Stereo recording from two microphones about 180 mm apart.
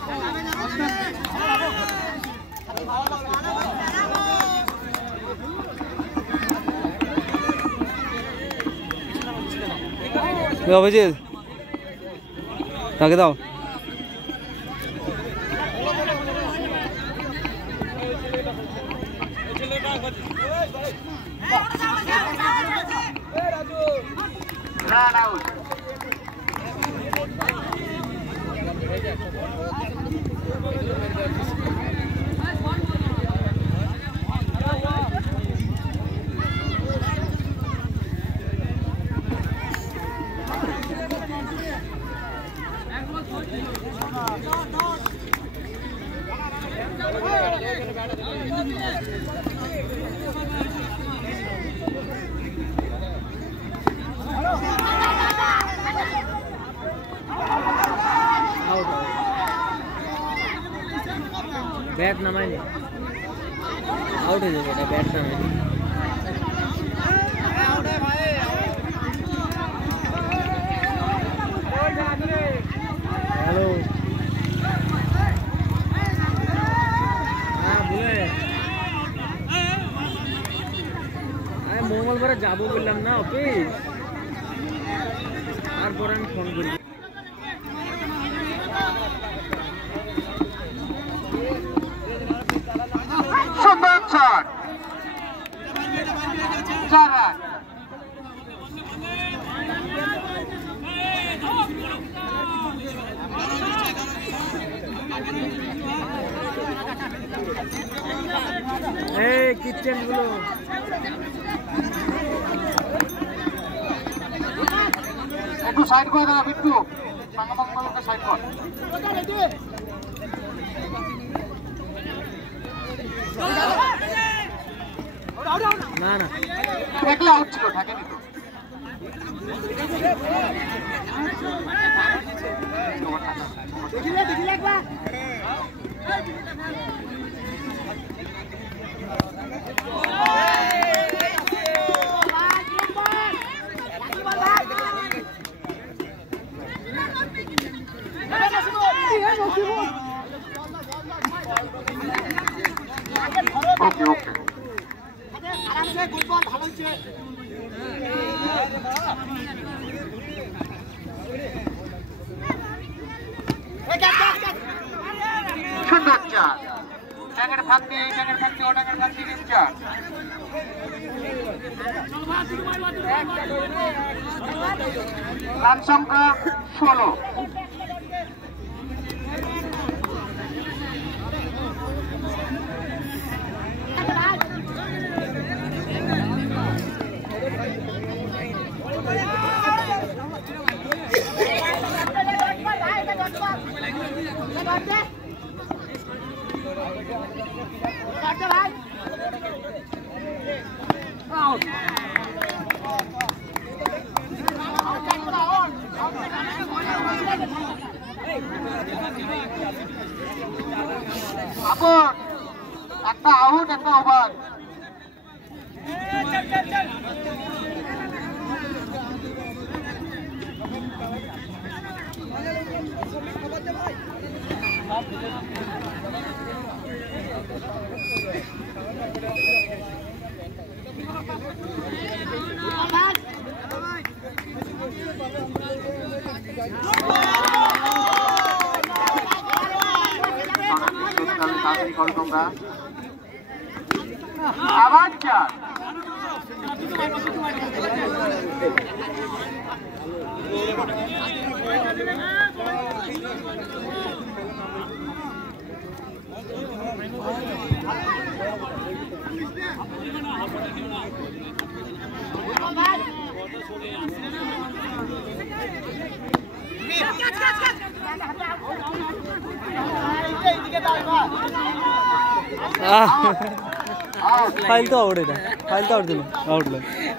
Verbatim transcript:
অভিজিৎ তাকে দাও bat नमाई out हो जाए बेटा बैट नमाई हेलो हाँ बोले अरे मंगलबार जाबो बोललाम ना ऑफिस तारपर आमि फोन करी shot चार रन ए किचन गुलो একটু সাইড করে দাও বিট্টু সংগঠনগুলোকে সাইড কর না না দেখলে আউট ছিল থাকেনি তো দেখিলে দেখিলে একবার ओके ओके आराम से गुड बॉल ভালো হচ্ছে এই ক্যাচ ক্যাচ সুন্দর চার টাঙ্গের ভাগ দিয়ে টাঙ্গের ভাগ দিয়ে ওটাঙ্গের ভাগ দিয়ে চার রান সংখ্যা ষোলো একটা আউট একটা ওভার তোমরা আবার চার फाइल तो आउट है फाइल तो आउट दिलो आउट लो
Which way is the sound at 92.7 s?
25° left (ahead or behind).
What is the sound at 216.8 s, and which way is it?
Vehicle, 40° left (ahead or behind).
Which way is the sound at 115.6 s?
30° left (ahead or behind).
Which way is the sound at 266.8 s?
50° left (ahead or behind).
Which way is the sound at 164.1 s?
45° left (ahead or behind).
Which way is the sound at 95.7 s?
40° left (ahead or behind).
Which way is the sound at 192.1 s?
15° left (ahead or behind).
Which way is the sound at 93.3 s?
Centre (ahead or behind).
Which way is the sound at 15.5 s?
40° left (ahead or behind).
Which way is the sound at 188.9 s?
15° left (ahead or behind).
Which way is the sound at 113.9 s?
30° left (ahead or behind).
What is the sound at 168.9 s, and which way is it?
A man's voice, 70° left (ahead or behind).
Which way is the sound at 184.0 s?
25° left (ahead or behind).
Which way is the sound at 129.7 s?
55° left (ahead or behind).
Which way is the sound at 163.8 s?
35° left (ahead or behind).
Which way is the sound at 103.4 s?
35° left (ahead or behind).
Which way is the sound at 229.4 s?
50° left (ahead or behind).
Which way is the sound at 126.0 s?
30° left (ahead or behind).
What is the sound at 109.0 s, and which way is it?
Speech, 60° left (ahead or behind).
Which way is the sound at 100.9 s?
35° left (ahead or behind).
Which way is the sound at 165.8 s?
55° left (ahead or behind).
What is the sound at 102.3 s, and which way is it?
Vehicle, 35° left (ahead or behind).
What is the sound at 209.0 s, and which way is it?
Chatter, 35° left (ahead or behind).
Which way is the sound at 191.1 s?
65° left (ahead or behind).